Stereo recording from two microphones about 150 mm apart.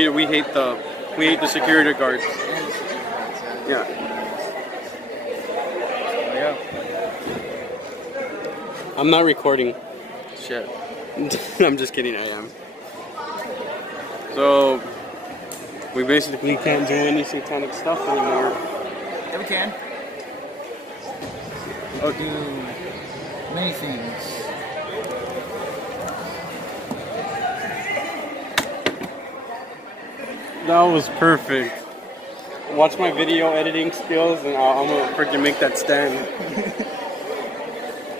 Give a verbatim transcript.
We hate the we hate the security guards. Yeah. Yeah. I'm not recording. Shit. I'm just kidding. I am. So we basically can't do any satanic stuff anymore. Yeah, we can. We can do many things. That was perfect. Watch my video editing skills and I'm gonna freaking make that stand.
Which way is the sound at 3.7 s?
20° left (ahead or behind).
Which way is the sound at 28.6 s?
Centre (ahead or behind).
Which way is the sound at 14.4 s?
5° right (ahead or behind).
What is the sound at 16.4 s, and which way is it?
Speech, 85° left.